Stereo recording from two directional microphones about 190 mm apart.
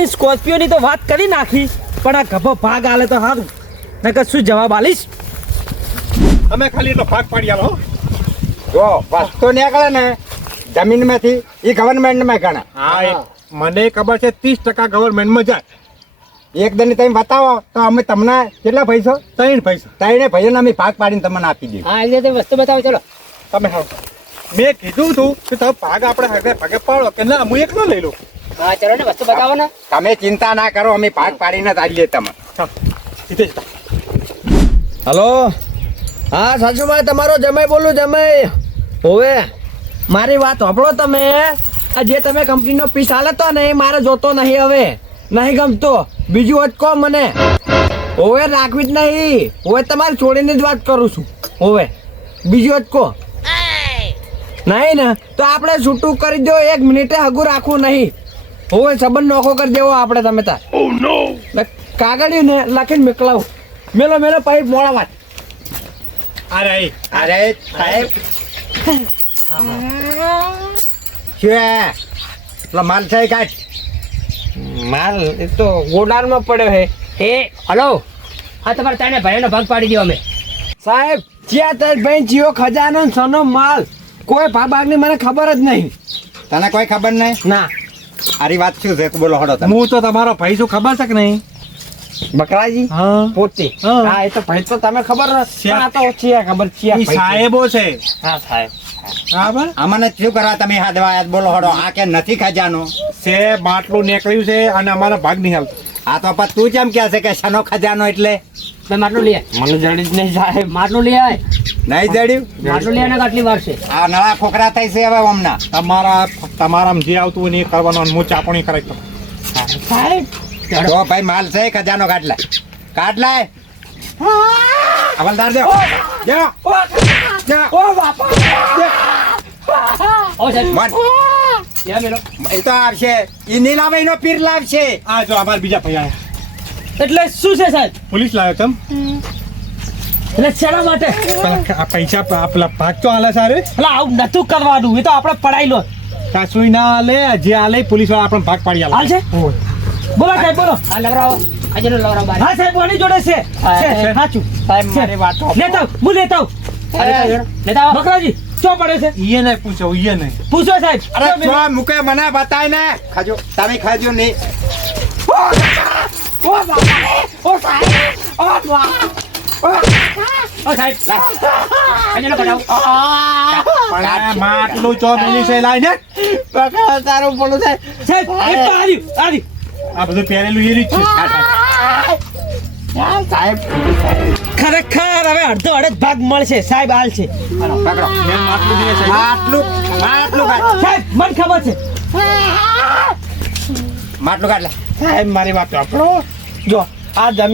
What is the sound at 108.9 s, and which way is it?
Speech, 10° right (ahead or behind).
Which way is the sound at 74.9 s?
40° right (ahead or behind).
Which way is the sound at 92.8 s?
5° left (ahead or behind).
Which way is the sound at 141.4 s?
35° right (ahead or behind).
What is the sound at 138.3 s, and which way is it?
Speech, 30° right (ahead or behind).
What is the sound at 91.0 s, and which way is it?
Speech, 5° left (ahead or behind).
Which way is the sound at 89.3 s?
35° right (ahead or behind).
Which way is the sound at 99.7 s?
30° right (ahead or behind).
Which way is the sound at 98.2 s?
30° right (ahead or behind).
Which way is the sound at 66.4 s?
30° right (ahead or behind).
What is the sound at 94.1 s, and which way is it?
A man's voice, 35° right (ahead or behind).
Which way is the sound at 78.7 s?
20° right (ahead or behind).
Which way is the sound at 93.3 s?
15° right (ahead or behind).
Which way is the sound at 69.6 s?
35° right (ahead or behind).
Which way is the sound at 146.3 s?
35° right (ahead or behind).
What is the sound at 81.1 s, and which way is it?
Speech, 35° right (ahead or behind).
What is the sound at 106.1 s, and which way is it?
Speech, 30° right (ahead or behind).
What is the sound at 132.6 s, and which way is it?
Speech, 35° right (ahead or behind).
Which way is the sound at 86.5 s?
40° right (ahead or behind).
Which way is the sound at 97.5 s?
15° right (ahead or behind).